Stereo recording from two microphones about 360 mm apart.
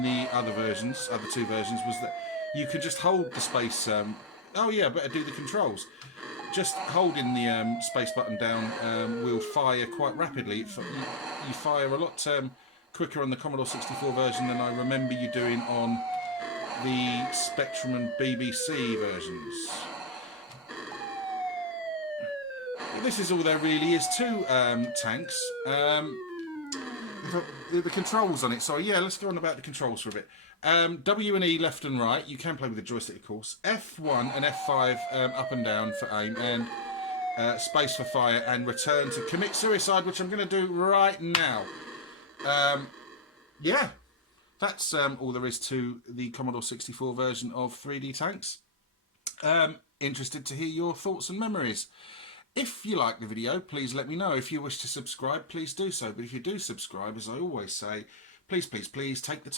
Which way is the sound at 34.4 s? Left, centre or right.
Centre.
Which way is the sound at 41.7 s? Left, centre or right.
Centre.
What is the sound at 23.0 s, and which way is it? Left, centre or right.
Speech, centre.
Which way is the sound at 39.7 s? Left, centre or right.
Centre.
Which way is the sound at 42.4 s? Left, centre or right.
Centre.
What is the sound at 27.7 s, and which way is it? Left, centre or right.
Speech, centre.